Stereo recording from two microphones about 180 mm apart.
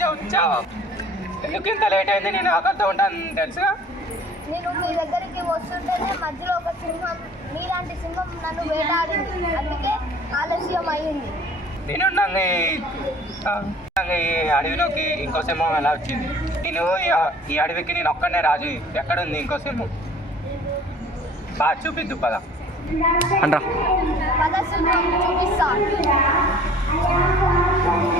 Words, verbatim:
వచ్చావు ఎందుకు ఇంత లేట్ అయింది? నేను ఆకలితో ఉంటాను తెలుసుగా. నేను మీ దగ్గరికి వస్తుంటేనే మధ్యలో ఒక సింహం, మీలాంటి సింహం నన్ను వేటాడింది, అందుకే ఆలస్యం అయ్యింది. నేను అడవిలోకి ఇంకో సింహం ఎలా వచ్చింది? నేను ఈ అడవికి నేను ఒక్కడనే రాజు. ఎక్కడుంది ఇంకో సింహం? బాగా చూపిద్దు పద అంటారా?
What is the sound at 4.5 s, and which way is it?
A woman's voice, 10° right (ahead or behind).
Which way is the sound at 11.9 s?
10° left (ahead or behind).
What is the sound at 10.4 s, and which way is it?
A woman's voice, 15° right (ahead or behind).